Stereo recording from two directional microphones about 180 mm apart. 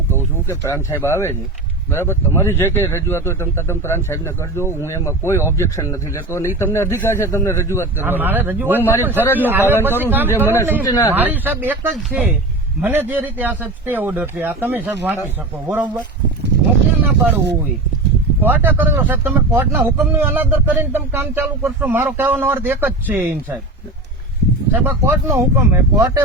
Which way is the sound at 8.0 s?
10° right (ahead or behind).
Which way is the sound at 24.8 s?
15° right (ahead or behind).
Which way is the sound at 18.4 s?
10° right (ahead or behind).